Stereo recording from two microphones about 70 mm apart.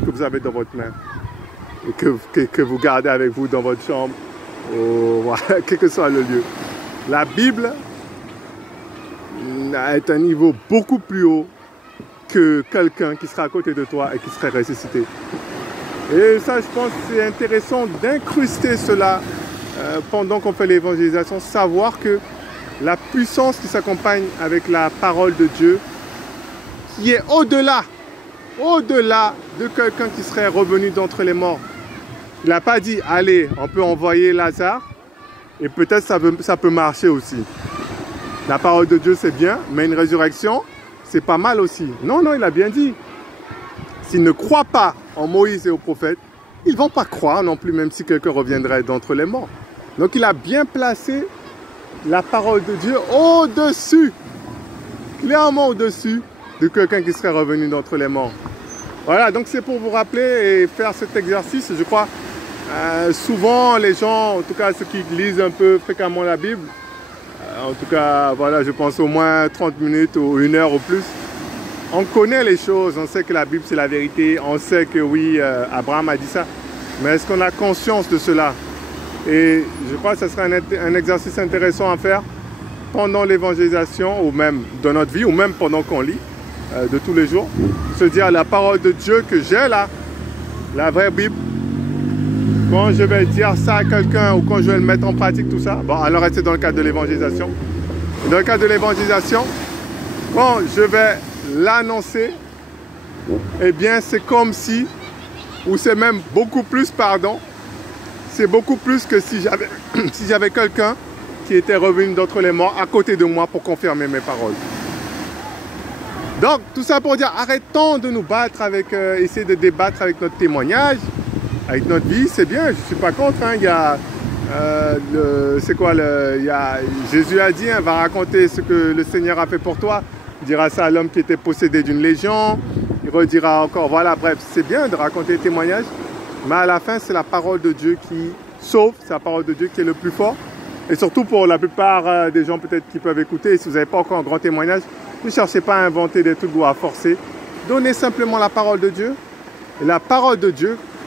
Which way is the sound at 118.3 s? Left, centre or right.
Left.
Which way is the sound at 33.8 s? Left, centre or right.
Left.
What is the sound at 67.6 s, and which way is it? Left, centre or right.
Speech, left.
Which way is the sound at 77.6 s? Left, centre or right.
Left.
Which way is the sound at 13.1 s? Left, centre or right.
Left.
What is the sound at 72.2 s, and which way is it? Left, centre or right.
Speech, left.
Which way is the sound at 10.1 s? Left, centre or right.
Left.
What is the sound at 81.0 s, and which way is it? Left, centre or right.
Speech, left.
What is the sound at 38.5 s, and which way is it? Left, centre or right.
Speech, left.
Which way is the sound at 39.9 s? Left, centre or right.
Left.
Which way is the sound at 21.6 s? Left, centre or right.
Left.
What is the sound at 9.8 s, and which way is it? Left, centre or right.
Speech, left.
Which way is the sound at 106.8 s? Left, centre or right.
Left.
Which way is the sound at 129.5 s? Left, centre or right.
Left.